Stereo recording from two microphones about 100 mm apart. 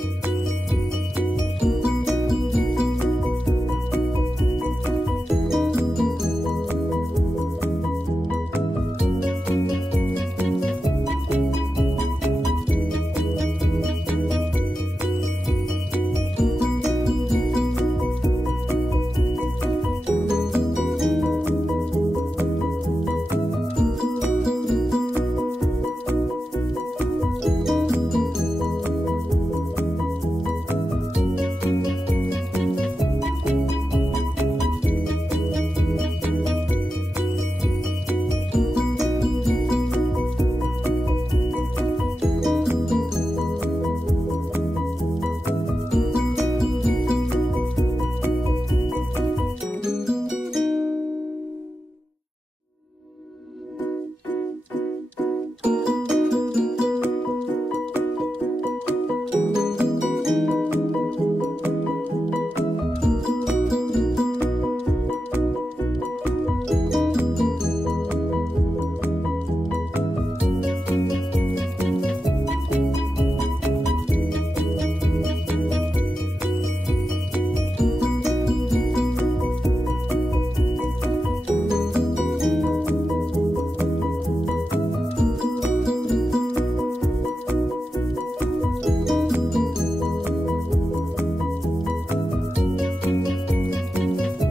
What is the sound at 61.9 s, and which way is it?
Music, centre (ahead or behind).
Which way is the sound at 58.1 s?
Centre (ahead or behind).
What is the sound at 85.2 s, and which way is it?
Music, centre (ahead or behind).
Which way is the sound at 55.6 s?
5° right (ahead or behind).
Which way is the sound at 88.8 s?
Centre (ahead or behind).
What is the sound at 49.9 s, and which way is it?
Music, 5° right (ahead or behind).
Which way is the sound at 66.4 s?
Centre (ahead or behind).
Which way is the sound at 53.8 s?
20° left (ahead or behind).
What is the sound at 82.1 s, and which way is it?
Music, centre (ahead or behind).